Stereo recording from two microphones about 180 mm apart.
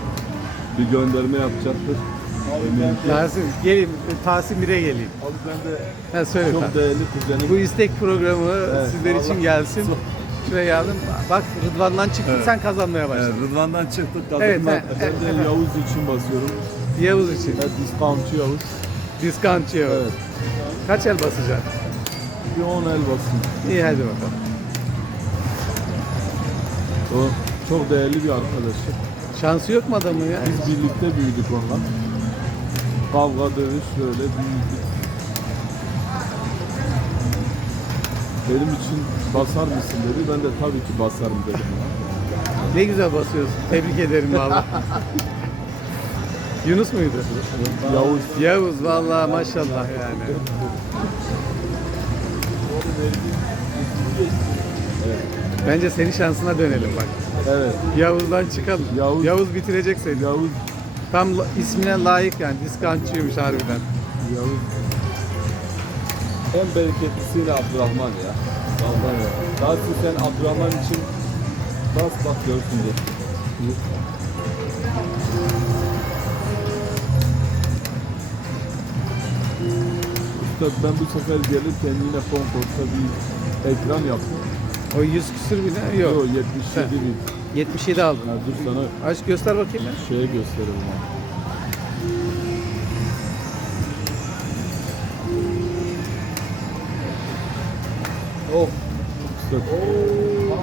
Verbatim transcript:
bir gönderme yapacaktır. Tahsin, gelin, Tahsin bir'e geleyim. Abi ben de ha, söyle çok efendim. Değerli kuzenim. Bu istek programı evet, sizler Allah için gelsin. Şuraya geldim. Bak Rıdvan'dan çıktın, evet. Sen kazanmaya başladın. Evet, Rıdvan'dan çıktık, kazanmak. Evet, ben, ben de evet. Yavuz için basıyorum. Yavuz için. Evet, diskantçı Yavuz. Diskantçı Yavuz. Evet. Kaç el basacaksın? Bir on el basayım. İyi, hadi bakalım. O çok değerli bir arkadaşım. Şansı yok mu adamın ya? Biz birlikte büyüdük onunla. Kavga, dövüş böyle büyüdük. Benim için basar mısın dedi. Ben de tabii ki basarım dedim. Ne güzel basıyorsun. Tebrik ederim vallahi. Yunus muydu? Yavuz. Yavuz vallahi maşallah yani. Evet. Bence senin şansına dönelim bak. Evet. Yavuz'dan çıkalım. Yavuz, Yavuz bitirecek seni. Yavuz. Tam ismine layık yani. Diskantçıymış harbiden. Yavuz. En bereketlisiyle Abdurrahman ya. Vallahi ya. Daha sen Abdurrahman için bas bak görsün diye. Usta ben bu sefer gelirken yine Concord'da bir ekran yaptım. O yüz küsür bile yok. Yok yetmiş yedi bin. yetmiş yedi aldın. Ha, dur sana. Aç göster bakayım ben. Şeye göstereyim ben. Oh. Usta. Oh.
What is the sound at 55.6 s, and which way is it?
A man's voice, 5° left (ahead or behind).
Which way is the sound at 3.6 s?
5° right (ahead or behind).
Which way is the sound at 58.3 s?
5° left (ahead or behind).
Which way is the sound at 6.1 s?
5° left (ahead or behind).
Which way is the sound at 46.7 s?
5° left (ahead or behind).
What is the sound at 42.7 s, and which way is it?
Speech, 5° left (ahead or behind).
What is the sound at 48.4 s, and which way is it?
A man's voice, 5° left (ahead or behind).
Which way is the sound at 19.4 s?
Centre (ahead or behind).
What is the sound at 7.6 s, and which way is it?
Speech, 5° left (ahead or behind).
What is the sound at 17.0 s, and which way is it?
Speech, 5° left (ahead or behind).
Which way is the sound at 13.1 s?
60° right (ahead or behind).